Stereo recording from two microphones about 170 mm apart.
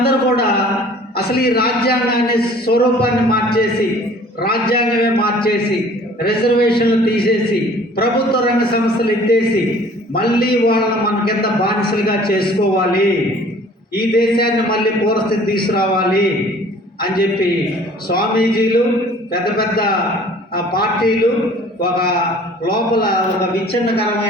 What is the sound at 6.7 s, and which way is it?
Speech, 65° left (ahead or behind).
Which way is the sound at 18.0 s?
60° left (ahead or behind).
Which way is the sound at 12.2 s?
65° left (ahead or behind).